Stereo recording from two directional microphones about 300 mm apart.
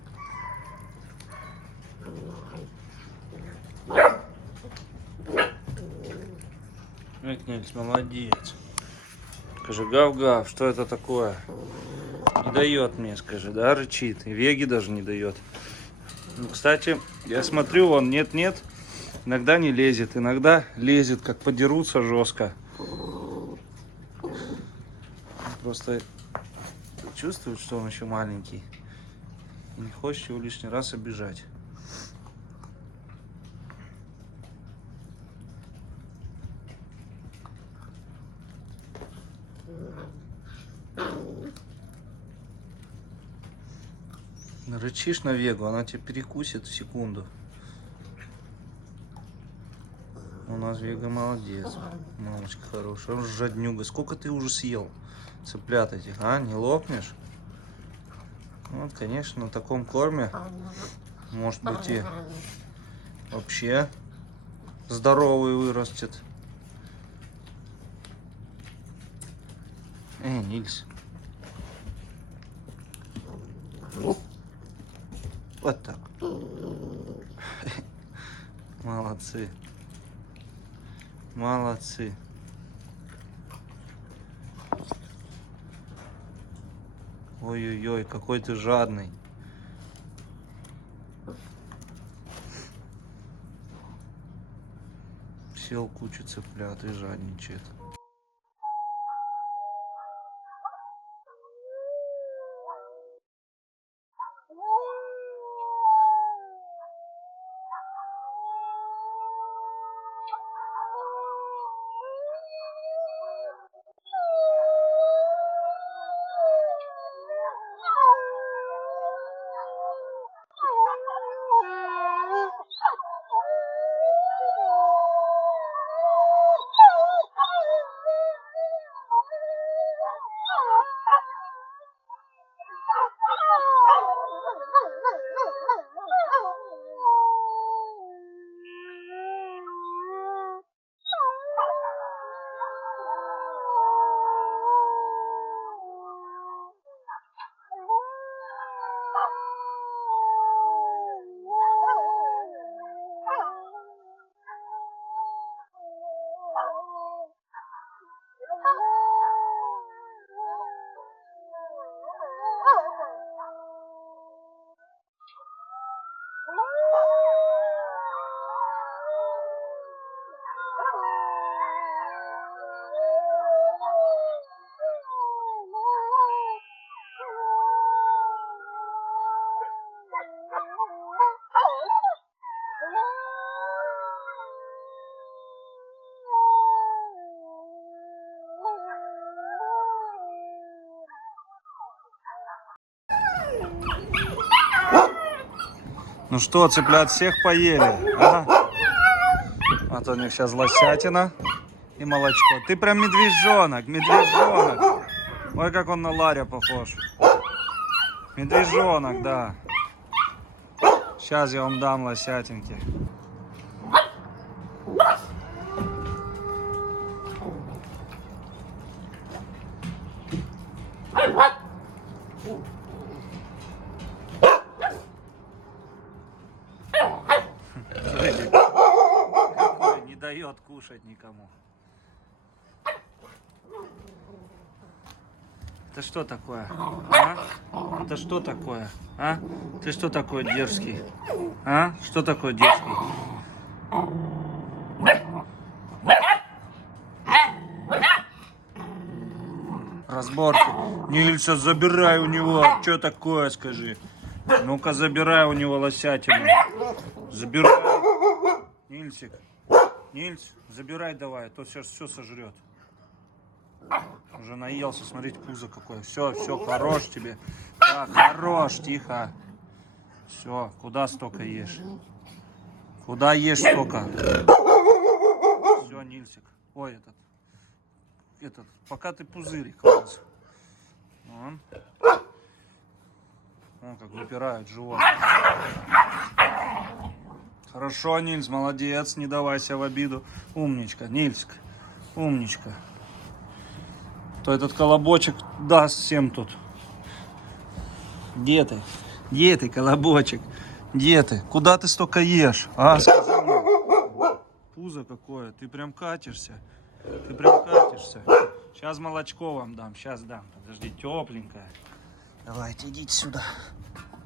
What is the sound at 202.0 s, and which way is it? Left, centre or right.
Speech, centre.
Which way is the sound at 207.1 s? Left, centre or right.
Centre.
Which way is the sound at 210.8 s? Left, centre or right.
Centre.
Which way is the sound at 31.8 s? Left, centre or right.
Centre.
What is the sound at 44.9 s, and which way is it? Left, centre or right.
Speech, centre.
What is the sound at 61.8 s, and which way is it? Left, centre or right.
Speech, centre.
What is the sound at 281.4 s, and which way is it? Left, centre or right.
Speech, centre.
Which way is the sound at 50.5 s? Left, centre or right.
Centre.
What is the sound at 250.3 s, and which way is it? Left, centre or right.
Speech, centre.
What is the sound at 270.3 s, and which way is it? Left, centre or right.
Speech, centre.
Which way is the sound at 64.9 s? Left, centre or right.
Centre.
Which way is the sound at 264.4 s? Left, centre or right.
Centre.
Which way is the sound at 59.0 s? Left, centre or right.
Centre.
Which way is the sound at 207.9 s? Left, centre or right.
Centre.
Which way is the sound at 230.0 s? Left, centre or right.
Centre.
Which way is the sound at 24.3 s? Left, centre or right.
Centre.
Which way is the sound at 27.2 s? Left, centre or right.
Centre.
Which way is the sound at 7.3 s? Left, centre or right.
Centre.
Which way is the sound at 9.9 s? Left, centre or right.
Centre.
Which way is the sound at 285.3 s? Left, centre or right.
Centre.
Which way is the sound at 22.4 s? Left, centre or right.
Centre.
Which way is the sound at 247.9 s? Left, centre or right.
Centre.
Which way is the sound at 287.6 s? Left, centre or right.
Centre.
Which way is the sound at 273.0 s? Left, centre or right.
Centre.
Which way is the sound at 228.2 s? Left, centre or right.
Right.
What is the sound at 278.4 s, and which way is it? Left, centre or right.
Speech, centre.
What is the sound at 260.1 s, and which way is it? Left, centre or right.
Speech, centre.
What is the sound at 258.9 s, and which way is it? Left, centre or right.
Dishes, centre.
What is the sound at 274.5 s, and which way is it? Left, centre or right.
Dog, centre.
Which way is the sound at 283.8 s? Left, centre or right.
Centre.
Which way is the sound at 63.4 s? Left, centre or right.
Centre.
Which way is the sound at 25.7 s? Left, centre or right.
Centre.